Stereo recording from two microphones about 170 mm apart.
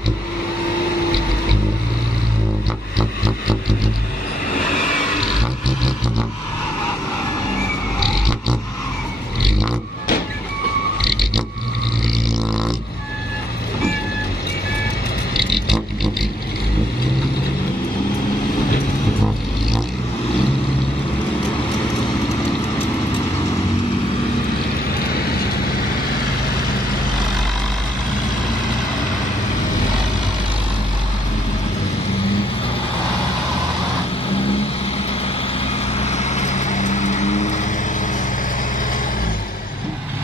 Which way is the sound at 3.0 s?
5° right (ahead or behind).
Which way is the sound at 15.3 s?
Centre (ahead or behind).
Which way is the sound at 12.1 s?
Centre (ahead or behind).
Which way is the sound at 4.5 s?
50° left (ahead or behind).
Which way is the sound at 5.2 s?
5° right (ahead or behind).